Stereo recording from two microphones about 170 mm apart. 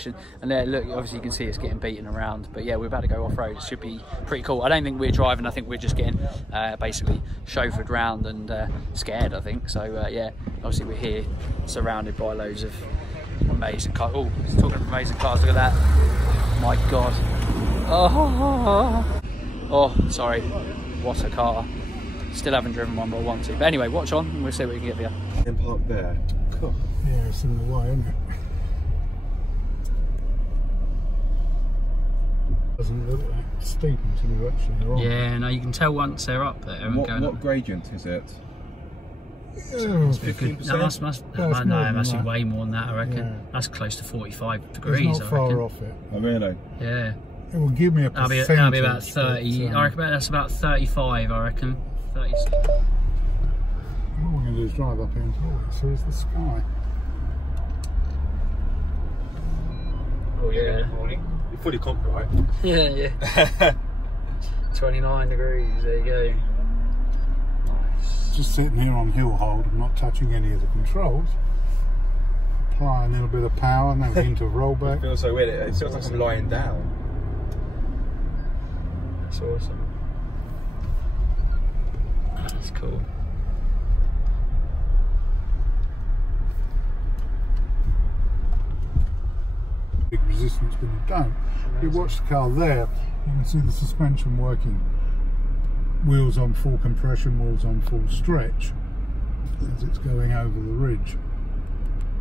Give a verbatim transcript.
And there, look, obviously you can see it's getting beaten around, but yeah, we're about to go off-road. It should be pretty cool. I don't think we're driving. I think we're just getting uh, basically chauffeured round and uh, scared, I think. So uh, yeah, obviously we're here surrounded by loads of amazing cars. Oh, talking of amazing cars, look at that. My God. Oh, oh, sorry. What a car. Still haven't driven one, but I want to. But anyway, watch on and we'll see what we can get for you. And park there. Cool. Yeah, it's in the way, isn't it? Doesn't look like steep until you're actually on. Yeah, no, you can tell once they're up there. And what, going what up. gradient is it? Yeah, fifteen percent? No, must, must, no, no, no it must be way more than that, I reckon. Yeah. That's close to forty-five degrees, it's not far I reckon. off it. Oh, really? Yeah. It will give me a percentage. That'll be, that'll be about thirty. But, um, I reckon that's about thirty-five, I reckon. thirty-six. What we're going to do is drive up here and talk. So is the sky. Oh, yeah. Good morning. You're fully comped, right? Yeah, yeah. twenty-nine degrees, there you go. Nice. Just sitting here on hill hold and not touching any of the controls. Apply a little bit of power and then begin to roll back. It feels so weird, it feels like I'm lying down. That's awesome. That's cool. Big resistance when you don't. You watch the car there, you can see the suspension working. Wheels on full compression, wheels on full stretch as it's going over the ridge.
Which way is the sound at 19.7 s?
5° right (ahead or behind).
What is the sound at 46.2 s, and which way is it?
A man's voice, 20° left (ahead or behind).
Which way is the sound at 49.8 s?
Centre (ahead or behind).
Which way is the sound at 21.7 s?
60° left (ahead or behind).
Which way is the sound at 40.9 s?
Centre (ahead or behind).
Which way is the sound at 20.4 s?
50° left (ahead or behind).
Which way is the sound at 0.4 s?
5° right (ahead or behind).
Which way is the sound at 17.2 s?
10° left (ahead or behind).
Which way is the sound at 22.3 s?
Centre (ahead or behind).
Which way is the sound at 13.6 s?
5° right (ahead or behind).